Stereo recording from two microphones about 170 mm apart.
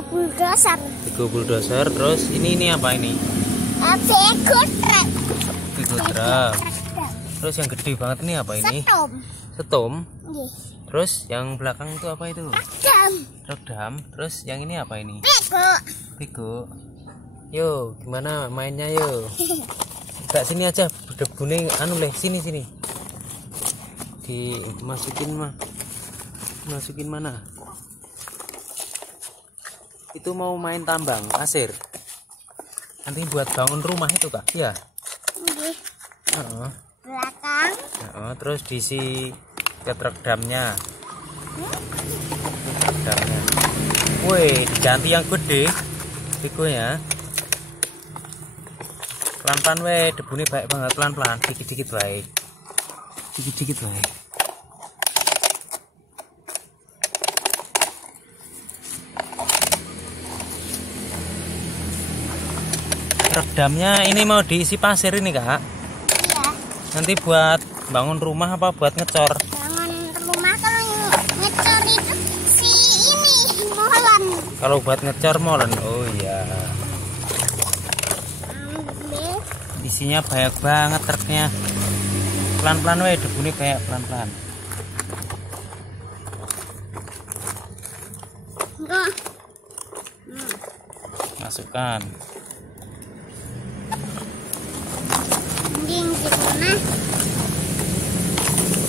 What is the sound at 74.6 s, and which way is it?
Speech, 5° left (ahead or behind).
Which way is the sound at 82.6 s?
5° left (ahead or behind).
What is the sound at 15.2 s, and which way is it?
A child's voice, 90° left.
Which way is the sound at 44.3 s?
20° left (ahead or behind).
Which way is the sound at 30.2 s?
20° left (ahead or behind).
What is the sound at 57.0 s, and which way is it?
Typing, 15° left (ahead or behind).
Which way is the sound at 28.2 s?
15° left (ahead or behind).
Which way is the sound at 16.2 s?
5° left (ahead or behind).